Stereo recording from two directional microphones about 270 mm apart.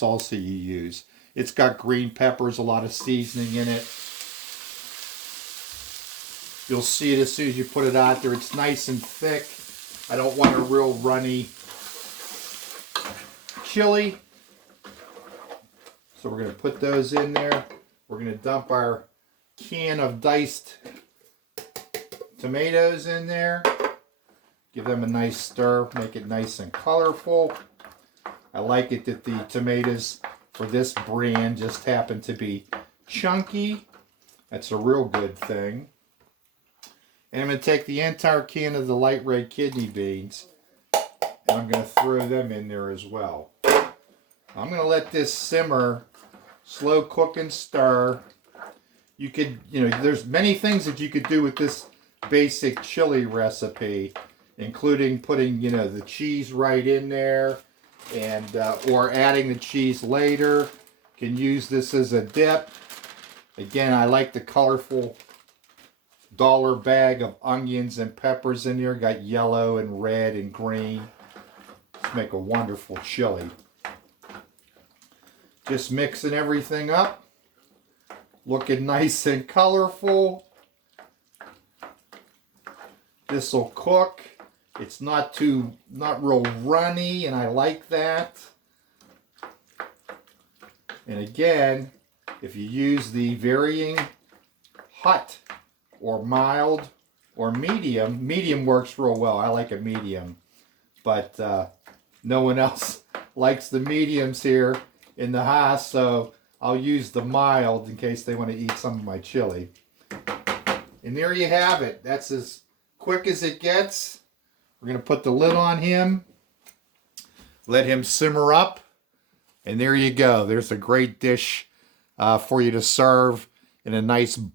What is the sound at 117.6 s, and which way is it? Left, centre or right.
Speech, right.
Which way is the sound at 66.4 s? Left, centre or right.
Right.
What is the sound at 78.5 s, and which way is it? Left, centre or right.
Speech, right.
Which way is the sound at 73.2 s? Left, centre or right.
Right.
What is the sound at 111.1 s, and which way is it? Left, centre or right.
Speech, right.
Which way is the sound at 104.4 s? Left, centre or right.
Right.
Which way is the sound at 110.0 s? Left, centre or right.
Centre.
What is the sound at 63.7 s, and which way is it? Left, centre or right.
Speech, right.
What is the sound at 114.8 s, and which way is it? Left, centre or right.
Speech, right.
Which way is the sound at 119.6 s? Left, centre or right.
Centre.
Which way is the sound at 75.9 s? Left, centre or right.
Right.